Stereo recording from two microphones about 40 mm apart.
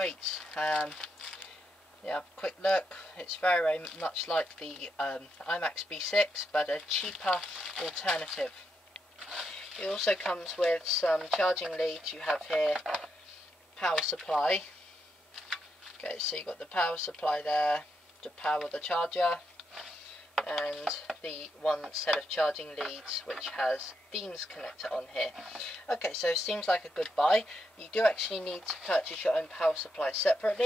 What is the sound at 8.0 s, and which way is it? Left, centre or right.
Speech, centre.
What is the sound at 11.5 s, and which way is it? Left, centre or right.
Speech, centre.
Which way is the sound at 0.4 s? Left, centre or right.
Centre.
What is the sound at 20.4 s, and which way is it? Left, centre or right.
Speech, centre.